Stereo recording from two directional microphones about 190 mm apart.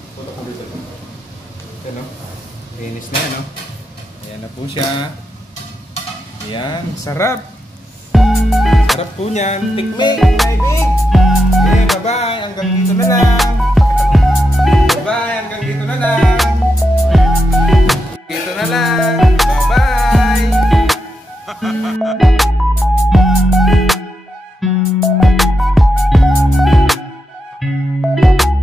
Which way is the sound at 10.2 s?
Centre (ahead or behind).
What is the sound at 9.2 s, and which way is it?
Speech, 35° left (ahead or behind).